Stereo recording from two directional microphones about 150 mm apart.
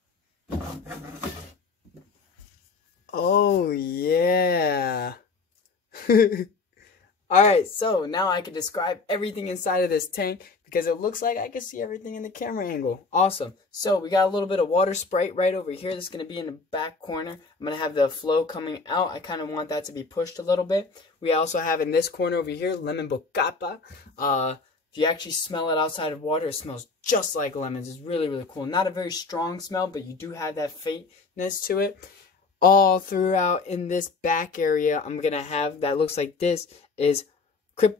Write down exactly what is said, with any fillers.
Oh, yeah. Alright, so now I can describe everything inside of this tank because it looks like I can see everything in the camera angle. Awesome. So we got a little bit of water sprite right over here that's going to be in the back corner. I'm going to have the flow coming out. I kind of want that to be pushed a little bit. We also have in this corner over here, lemon bocapa. Uh, if you actually smell it outside of water, it smells just like lemons. It's really, really cool. Not a very strong smell, but you do have that faintness to it. All throughout in this back area, I'm going to have, that looks like this, is Crypto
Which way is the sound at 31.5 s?
80° left.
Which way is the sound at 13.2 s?
40° left (ahead or behind).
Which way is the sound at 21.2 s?
45° left (ahead or behind).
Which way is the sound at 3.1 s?
90° left.